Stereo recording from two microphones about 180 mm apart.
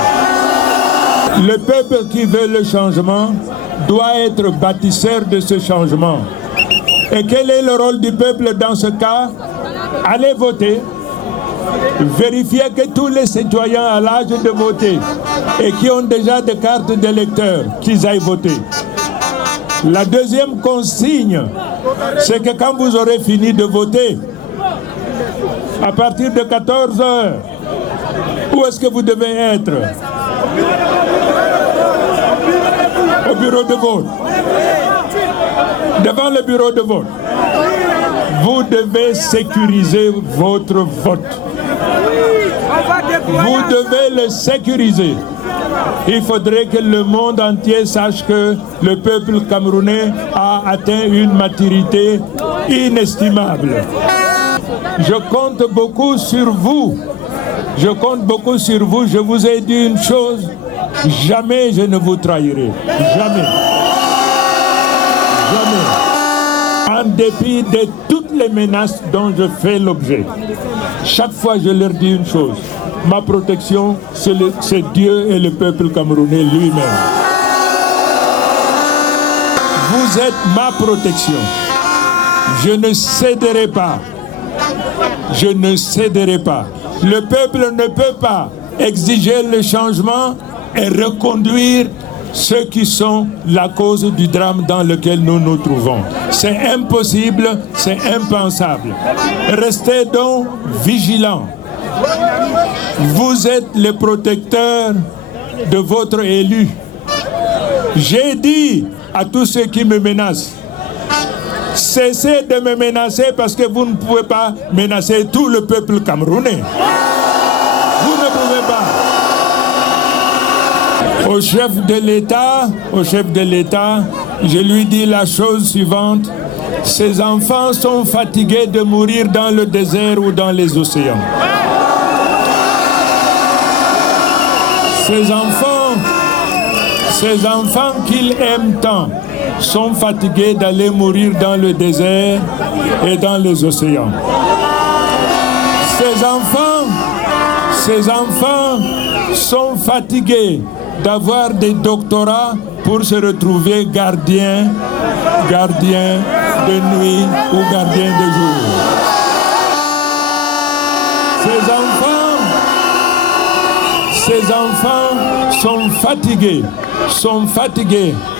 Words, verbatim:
Le peuple qui veut le changement doit être bâtisseur de ce changement. Et quel est le rôle du peuple dans ce cas? Allez voter, vérifier que tous les citoyens à l'âge de voter et qui ont déjà des cartes d'électeurs, qu'ils aillent voter. La deuxième consigne, c'est que quand vous aurez fini de voter, à partir de quatorze heures, où est-ce que vous devez être? Au bureau de vote. Devant le bureau de vote. Vous devez sécuriser votre vote. Vous devez le sécuriser. Il faudrait que le monde entier sache que le peuple camerounais a atteint une maturité inestimable. Je compte beaucoup sur vous. Je compte beaucoup sur vous. Je vous ai dit une chose. Jamais je ne vous trahirai. Jamais. Jamais. En dépit de toutes les menaces dont je fais l'objet. Chaque fois je leur dis une chose. Ma protection, c'est Dieu et le peuple camerounais lui-même. Vous êtes ma protection. Je ne céderai pas. Je ne céderai pas. Le peuple ne peut pas exiger le changement et reconduire ceux qui sont la cause du drame dans lequel nous nous trouvons. C'est impossible, c'est impensable. Restez donc vigilants. Vous êtes les protecteurs de votre élu. J'ai dit à tous ceux qui me menacent, cessez de me menacer parce que vous ne pouvez pas menacer tout le peuple camerounais. Vous ne pouvez pas. Au chef de l'État, au chef de l'État, je lui dis la chose suivante. Ces enfants sont fatigués de mourir dans le désert ou dans les océans. Ces enfants, ces enfants qu'il aime tant, sont fatigués d'aller mourir dans le désert et dans les océans. Ces enfants, ces enfants sont fatigués d'avoir des doctorats pour se retrouver gardiens, gardiens de nuit ou gardiens de jour. Ces enfants, ces enfants sont fatigués, sont fatigués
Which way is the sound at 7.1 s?
50° left (ahead or behind).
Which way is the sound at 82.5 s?
50° left (ahead or behind).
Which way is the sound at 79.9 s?
45° left (ahead or behind).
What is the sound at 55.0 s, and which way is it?
A man's voice, 50° left (ahead or behind).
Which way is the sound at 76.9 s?
65° right (ahead or behind).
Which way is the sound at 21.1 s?
50° left (ahead or behind).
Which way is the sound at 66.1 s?
20° left (ahead or behind).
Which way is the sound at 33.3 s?
50° left (ahead or behind).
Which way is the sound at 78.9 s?
30° left (ahead or behind).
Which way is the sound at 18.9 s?
40° left (ahead or behind).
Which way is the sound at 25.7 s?
60° left (ahead or behind).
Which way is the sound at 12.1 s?
50° left (ahead or behind).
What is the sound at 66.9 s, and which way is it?
A man's voice, 50° left (ahead or behind).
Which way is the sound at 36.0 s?
50° left (ahead or behind).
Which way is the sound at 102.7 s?
50° left (ahead or behind).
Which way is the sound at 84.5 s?
45° left (ahead or behind).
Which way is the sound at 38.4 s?
50° left (ahead or behind).